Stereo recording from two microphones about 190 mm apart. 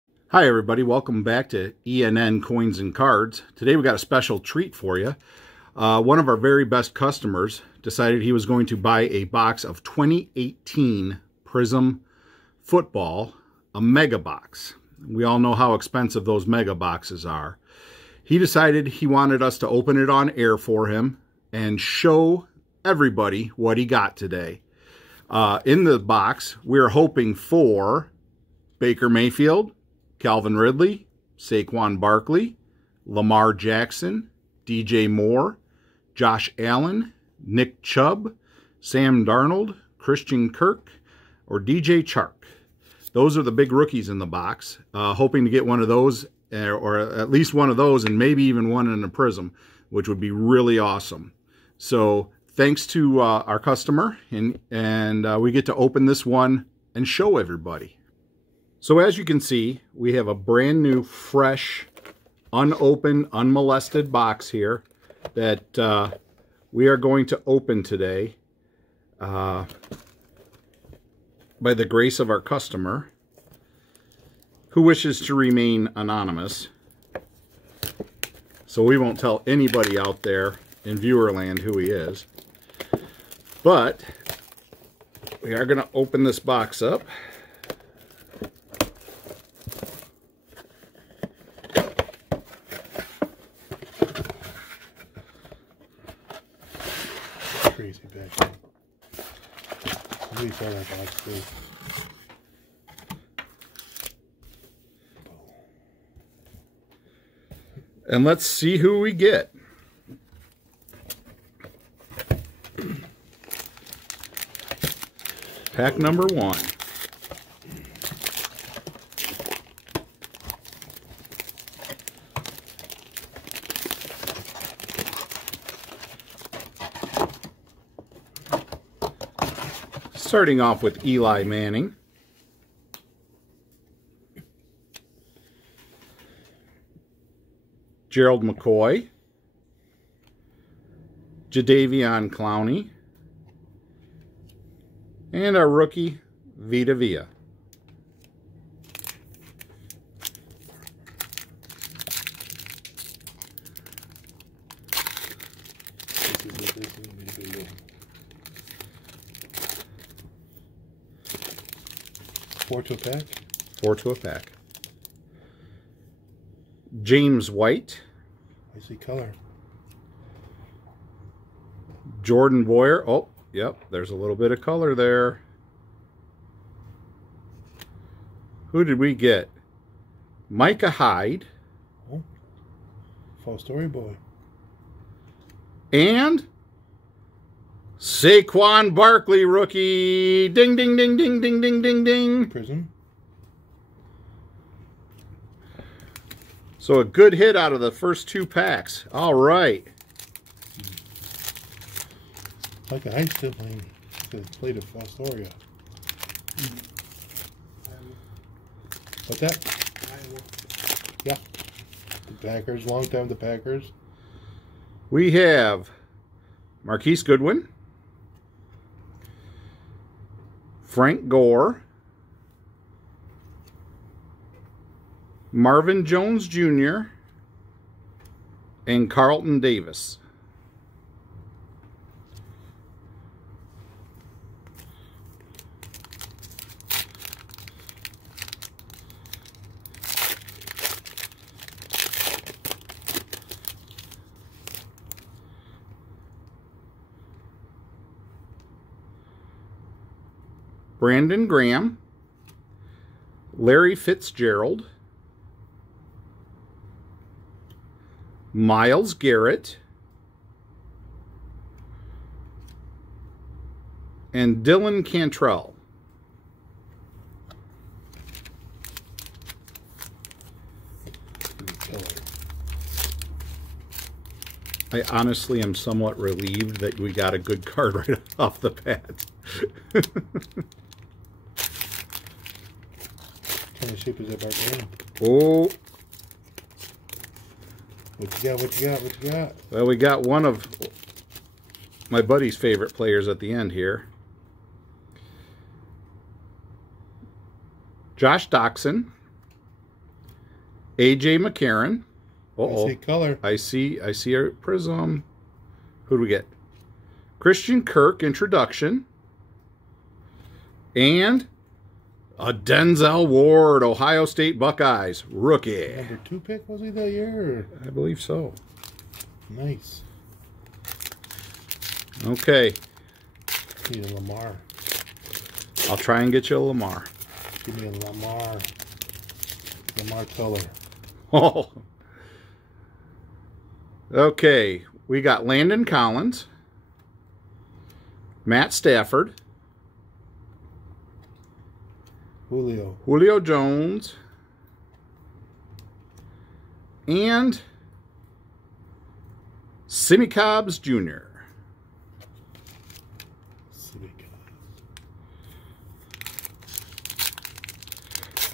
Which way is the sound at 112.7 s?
35° left (ahead or behind).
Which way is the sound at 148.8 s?
5° right (ahead or behind).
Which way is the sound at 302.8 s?
45° left (ahead or behind).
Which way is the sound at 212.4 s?
40° left (ahead or behind).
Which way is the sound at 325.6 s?
Centre (ahead or behind).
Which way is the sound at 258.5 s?
Centre (ahead or behind).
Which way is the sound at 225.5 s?
Centre (ahead or behind).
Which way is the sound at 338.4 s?
Centre (ahead or behind).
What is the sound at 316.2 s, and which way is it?
Speech, 45° left (ahead or behind).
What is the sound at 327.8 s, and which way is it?
Speech, 45° left (ahead or behind).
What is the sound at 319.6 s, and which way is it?
Speech, 40° left (ahead or behind).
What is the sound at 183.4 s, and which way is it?
Speech, 45° left (ahead or behind).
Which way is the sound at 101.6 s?
25° right (ahead or behind).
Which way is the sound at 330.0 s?
50° left (ahead or behind).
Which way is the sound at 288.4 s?
45° left (ahead or behind).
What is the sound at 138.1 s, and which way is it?
Speech, centre (ahead or behind).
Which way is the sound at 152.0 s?
Centre (ahead or behind).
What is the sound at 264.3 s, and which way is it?
Speech, centre (ahead or behind).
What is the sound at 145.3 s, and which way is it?
Speech, centre (ahead or behind).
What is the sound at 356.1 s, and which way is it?
Crumpling, centre (ahead or behind).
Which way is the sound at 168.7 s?
45° left (ahead or behind).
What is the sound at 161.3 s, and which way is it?
Crumpling, 10° right (ahead or behind).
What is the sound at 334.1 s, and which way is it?
Speech, centre (ahead or behind).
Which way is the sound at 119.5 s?
5° right (ahead or behind).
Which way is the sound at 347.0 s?
Centre (ahead or behind).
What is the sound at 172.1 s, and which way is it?
Speech, centre (ahead or behind).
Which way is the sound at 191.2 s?
Centre (ahead or behind).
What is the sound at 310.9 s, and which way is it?
Speech, centre (ahead or behind).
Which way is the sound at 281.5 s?
Centre (ahead or behind).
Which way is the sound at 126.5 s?
10° left (ahead or behind).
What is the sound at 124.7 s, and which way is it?
Camera, 10° right (ahead or behind).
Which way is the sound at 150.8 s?
5° left (ahead or behind).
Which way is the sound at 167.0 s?
Centre (ahead or behind).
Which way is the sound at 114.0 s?
Centre (ahead or behind).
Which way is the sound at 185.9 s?
Centre (ahead or behind).